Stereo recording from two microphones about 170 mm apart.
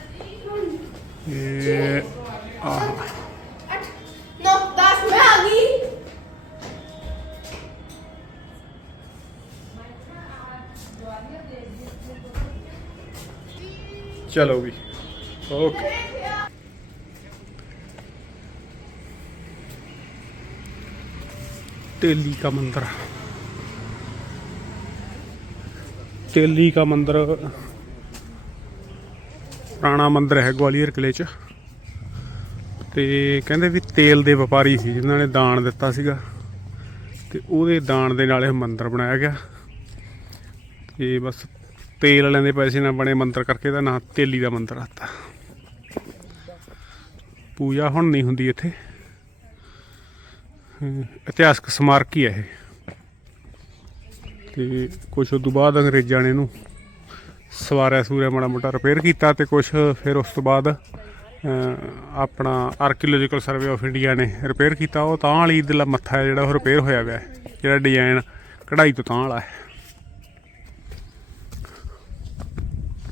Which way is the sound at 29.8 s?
15° right (ahead or behind).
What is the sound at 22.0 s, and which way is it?
Speech, 15° right (ahead or behind).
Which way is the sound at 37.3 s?
10° right (ahead or behind).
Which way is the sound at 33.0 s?
10° right (ahead or behind).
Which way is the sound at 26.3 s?
35° right (ahead or behind).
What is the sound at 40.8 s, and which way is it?
Speech, 5° right (ahead or behind).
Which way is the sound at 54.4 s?
25° right (ahead or behind).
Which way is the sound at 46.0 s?
40° left (ahead or behind).